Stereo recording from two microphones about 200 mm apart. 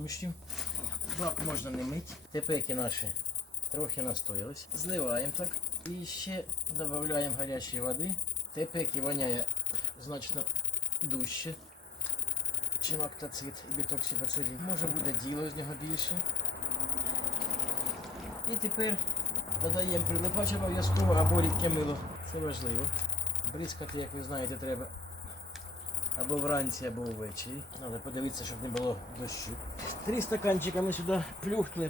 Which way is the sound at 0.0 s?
15° left (ahead or behind).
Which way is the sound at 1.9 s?
20° left (ahead or behind).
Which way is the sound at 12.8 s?
20° left (ahead or behind).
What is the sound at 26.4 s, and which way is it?
Speech, 15° left (ahead or behind).